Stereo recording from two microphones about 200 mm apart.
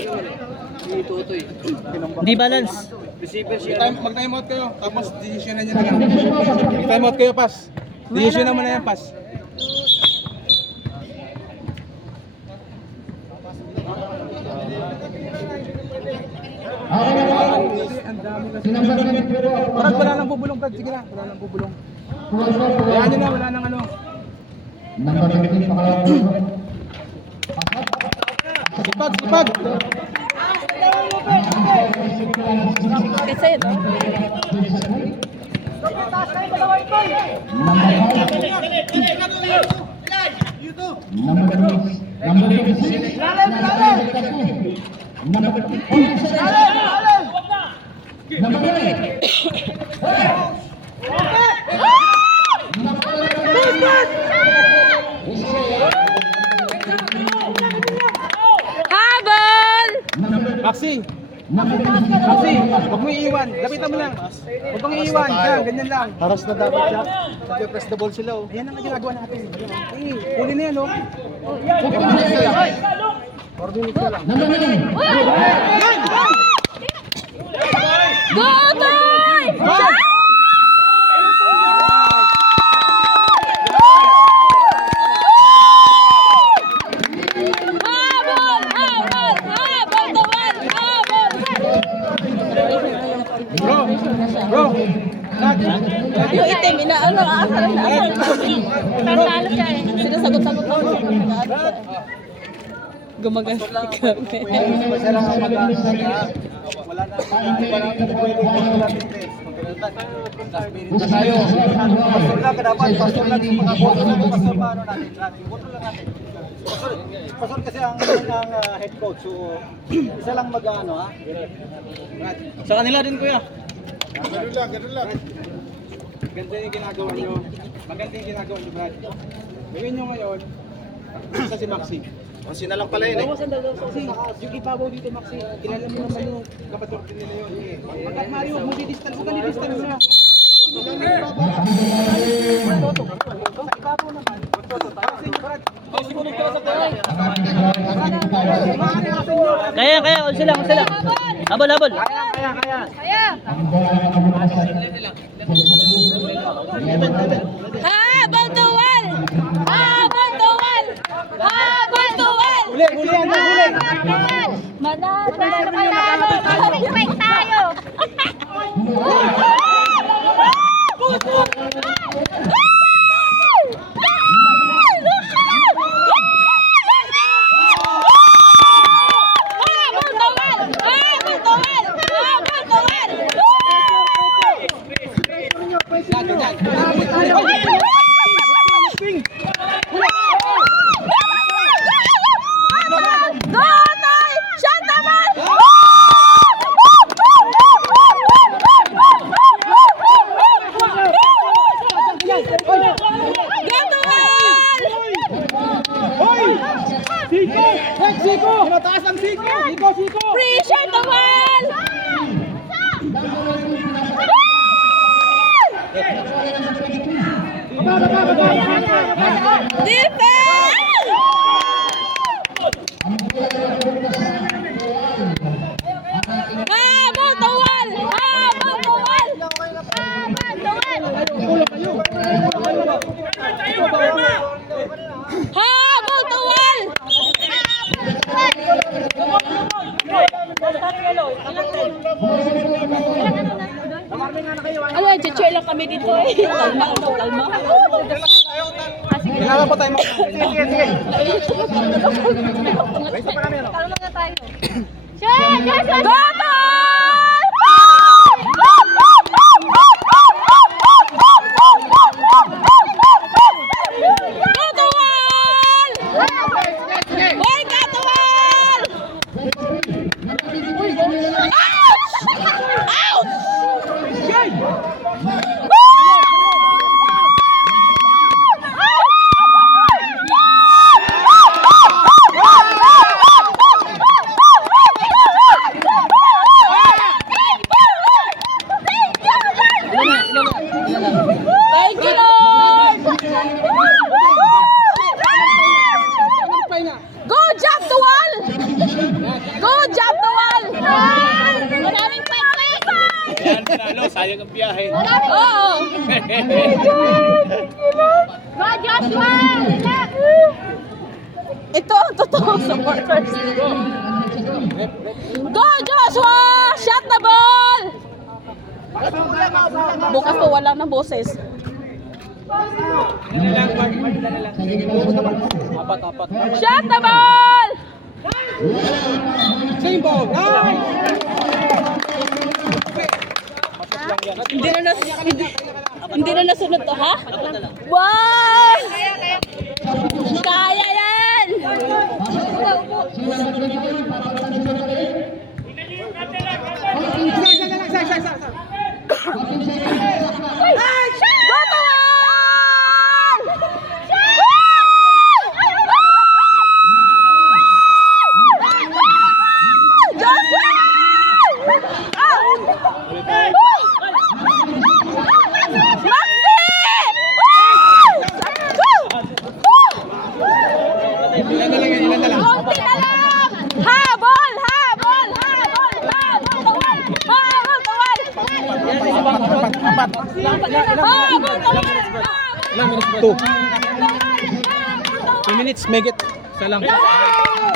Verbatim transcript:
Hindi balance. Mag-time out kayo, tapos decision na nyo na lang. Mag-time out kayo, pass. Decision naman na yan, pass. Parang wala nang bubulong, Brad. Sige na, wala nang bubulong. Kaya nyo na, wala nang ano. Sipag, sipag! Kasi ito. Maxi! Maxi! Huwag mo iiwan. Lapitan mo lang. Huwag mong iiwan. Yan, ganyan lang. Haras na dapat siya. Press the ball sila. Ayan ang ginagawa natin. Eh, huli na yan, oh. four minutes na lang. Go, boy! Bro, yung itim, inaano, aasal na asal. Tantalo siya eh. Sinasagot-sagot ako. Gumagastik kami. Wala na. Pastor lang ka dapat. Pastor lang yung mga boto lang. Pastor ba ano natin? Boto lang natin. Pastor kasi ang head coach. So, isa lang mag-ano ha. Sa kanila din kuya. Ganun lang, ganun lang. Maganda yung ginagawa nyo. Maganda yung ginagawa nyo, Brad. Gawin nyo ngayon, isa si Maxi. Maxi na lang pala yun eh. Maxi, yung ibabaw dito, Maxi. Kilala mo naman yung kapatid nila yun. Magkat Mario, multi-distance. Huwag ka ni-distance na. Sa ibabaw naman. Kaya, kaya. All sila, all sila. Habol, habol. Kaya, kaya, kaya. Kaya. Habol to wall. Habol to wall. Habol to wall. Huli, huli yan, huli. Manalo, manalo. Respect tayo. Siko! Siko! Siko! Siko! Siko! Appreciate the Ano, chill lang kami dito eh. Kalma, kalma. Kailangan po tayo mo. Sige, sige, sige. Kalma na tayo. Share! Share! Go! Sayang ang biyahe. Oo. Go Joshua! Ito ang totoo supporters. Go Joshua! Shot the ball! Bukas po wala ng boses. Apat-apat. Shot the ball! Same ball! Nice! Hindi na nasunod, hindi, hindi na nasunod to, ha? Wow! Kaya yan! Two. Two minutes, make it. Isa lang.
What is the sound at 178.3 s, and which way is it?
Run, 35° right (ahead or behind).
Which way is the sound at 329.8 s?
25° right (ahead or behind).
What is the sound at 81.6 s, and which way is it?
Crowd, 90° left.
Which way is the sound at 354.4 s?
Centre (ahead or behind).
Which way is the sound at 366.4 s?
10° right (ahead or behind).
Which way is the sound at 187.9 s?
35° right (ahead or behind).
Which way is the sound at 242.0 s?
40° left (ahead or behind).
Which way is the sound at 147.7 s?
15° right (ahead or behind).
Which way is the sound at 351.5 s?
15° left (ahead or behind).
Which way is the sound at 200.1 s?
30° right (ahead or behind).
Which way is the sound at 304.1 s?
35° left (ahead or behind).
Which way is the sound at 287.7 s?
25° right (ahead or behind).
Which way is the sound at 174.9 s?
25° right (ahead or behind).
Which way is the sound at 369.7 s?
20° left (ahead or behind).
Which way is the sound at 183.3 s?
35° right (ahead or behind).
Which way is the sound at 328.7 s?
45° left (ahead or behind).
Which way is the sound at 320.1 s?
25° right (ahead or behind).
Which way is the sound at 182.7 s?
35° right (ahead or behind).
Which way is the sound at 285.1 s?
20° right (ahead or behind).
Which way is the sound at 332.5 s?
30° right (ahead or behind).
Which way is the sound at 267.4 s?
35° right (ahead or behind).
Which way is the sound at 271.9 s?
20° right (ahead or behind).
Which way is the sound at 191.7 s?
40° right (ahead or behind).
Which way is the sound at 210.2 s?
30° right (ahead or behind).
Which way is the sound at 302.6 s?
25° right (ahead or behind).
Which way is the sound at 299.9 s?
15° right (ahead or behind).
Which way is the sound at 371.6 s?
40° right (ahead or behind).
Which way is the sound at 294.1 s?
20° right (ahead or behind).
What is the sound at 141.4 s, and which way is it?
Speech, 45° left (ahead or behind).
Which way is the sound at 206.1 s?
40° right (ahead or behind).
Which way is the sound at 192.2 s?
20° right (ahead or behind).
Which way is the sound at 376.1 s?
40° left (ahead or behind).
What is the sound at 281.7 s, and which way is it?
Police car, 20° right (ahead or behind).